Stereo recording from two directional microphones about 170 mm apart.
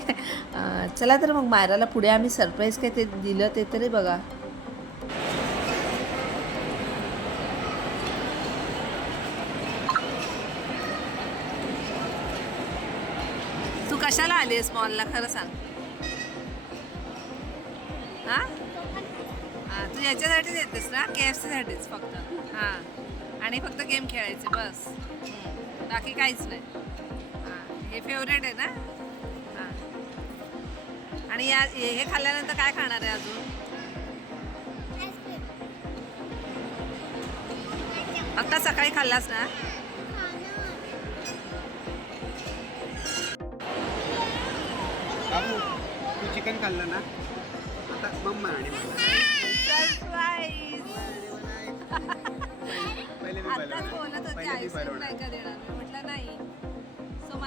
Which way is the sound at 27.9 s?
10° left (ahead or behind).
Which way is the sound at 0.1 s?
25° right (ahead or behind).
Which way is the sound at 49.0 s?
5° right (ahead or behind).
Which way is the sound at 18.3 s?
15° left (ahead or behind).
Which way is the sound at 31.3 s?
15° left (ahead or behind).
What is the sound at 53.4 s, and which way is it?
Speech, 10° left (ahead or behind).